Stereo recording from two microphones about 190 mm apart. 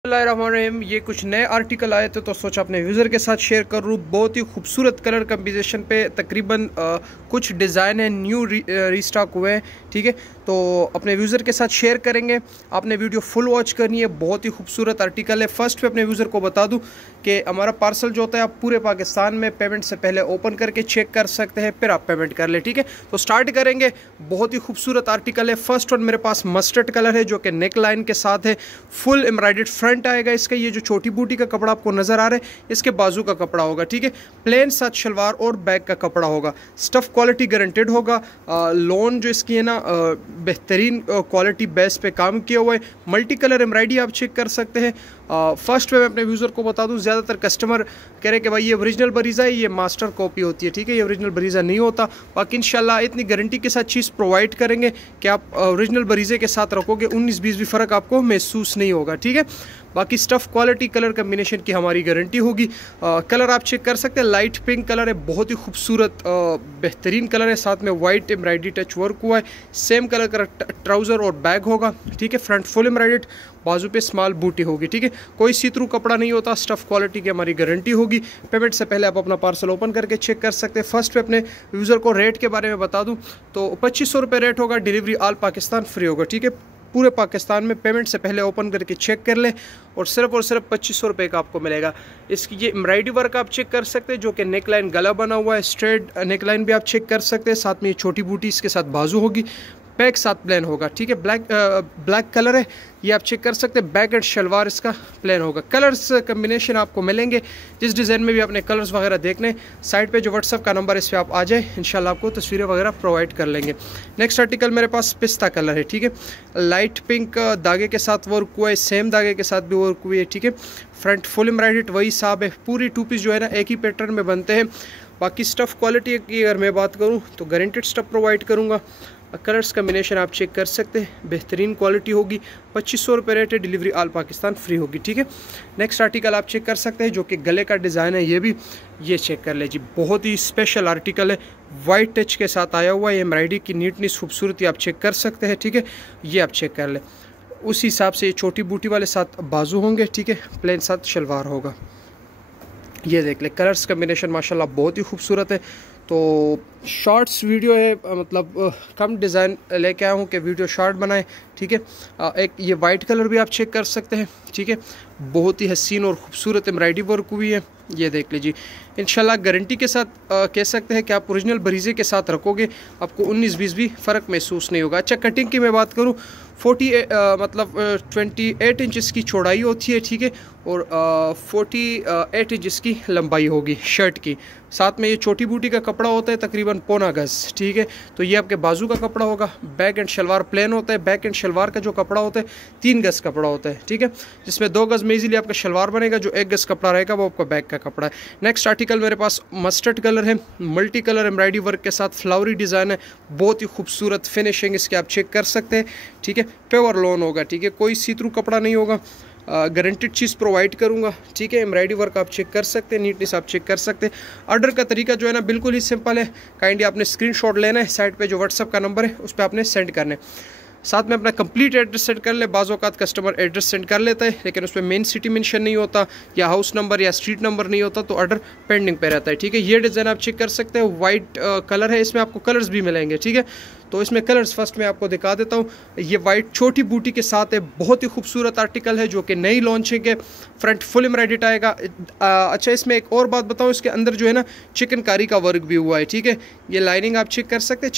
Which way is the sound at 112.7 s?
10° left (ahead or behind).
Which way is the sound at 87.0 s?
5° right (ahead or behind).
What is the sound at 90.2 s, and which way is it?
Speech, 5° left (ahead or behind).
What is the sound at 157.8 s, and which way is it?
Speech, 45° left (ahead or behind).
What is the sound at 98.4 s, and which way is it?
Speech, 10° left (ahead or behind).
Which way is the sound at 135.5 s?
10° left (ahead or behind).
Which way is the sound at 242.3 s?
15° left (ahead or behind).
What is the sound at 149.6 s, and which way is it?
Speech, 30° left (ahead or behind).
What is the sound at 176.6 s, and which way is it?
Speech, centre (ahead or behind).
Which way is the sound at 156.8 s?
45° left (ahead or behind).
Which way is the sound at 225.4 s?
5° left (ahead or behind).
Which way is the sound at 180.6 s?
Centre (ahead or behind).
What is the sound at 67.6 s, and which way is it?
Speech, 10° left (ahead or behind).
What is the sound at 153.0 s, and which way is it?
Speech, 10° left (ahead or behind).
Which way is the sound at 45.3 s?
10° left (ahead or behind).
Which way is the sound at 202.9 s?
5° left (ahead or behind).